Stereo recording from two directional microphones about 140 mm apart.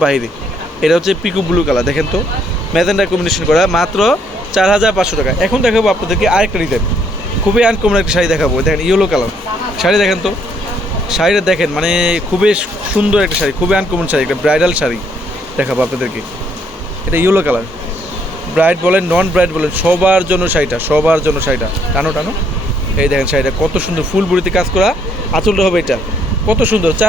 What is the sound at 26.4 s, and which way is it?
Speech, 10° right (ahead or behind).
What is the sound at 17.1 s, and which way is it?
Speech, 15° right (ahead or behind).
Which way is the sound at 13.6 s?
5° right (ahead or behind).